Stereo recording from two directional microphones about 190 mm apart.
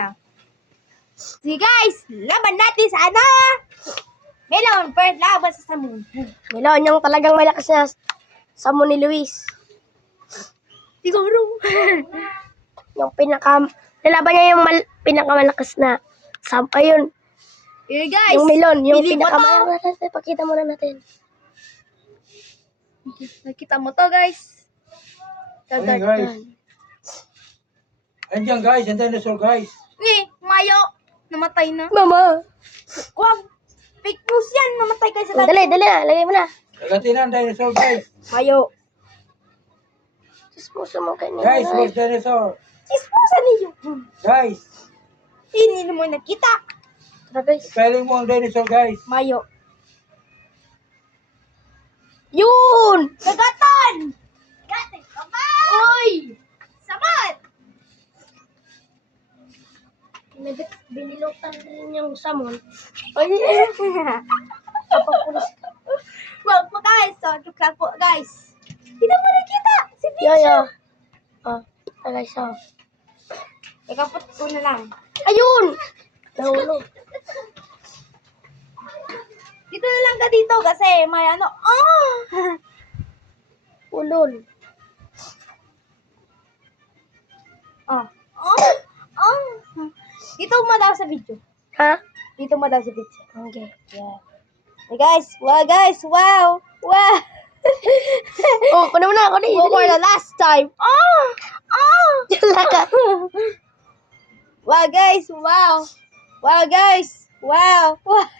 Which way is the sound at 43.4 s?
25° left (ahead or behind).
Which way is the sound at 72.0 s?
25° left (ahead or behind).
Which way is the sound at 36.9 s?
60° right (ahead or behind).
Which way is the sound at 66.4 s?
20° left (ahead or behind).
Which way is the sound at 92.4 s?
20° left (ahead or behind).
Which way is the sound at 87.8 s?
30° left (ahead or behind).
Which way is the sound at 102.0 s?
20° left (ahead or behind).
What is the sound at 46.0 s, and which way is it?
A child's voice, 35° left (ahead or behind).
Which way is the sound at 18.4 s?
15° right (ahead or behind).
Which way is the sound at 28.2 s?
60° right (ahead or behind).